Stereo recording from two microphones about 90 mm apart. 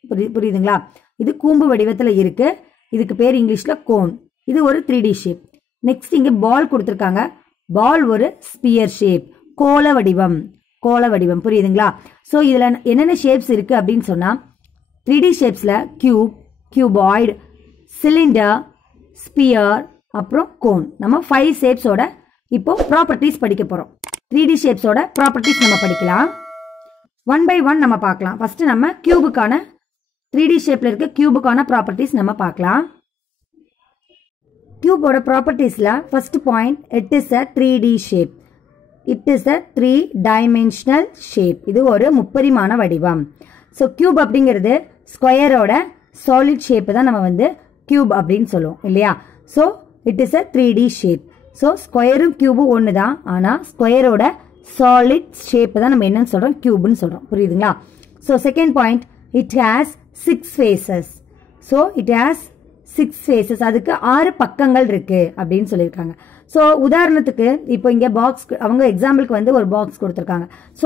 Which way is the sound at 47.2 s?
20° left (ahead or behind).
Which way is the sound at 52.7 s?
15° left (ahead or behind).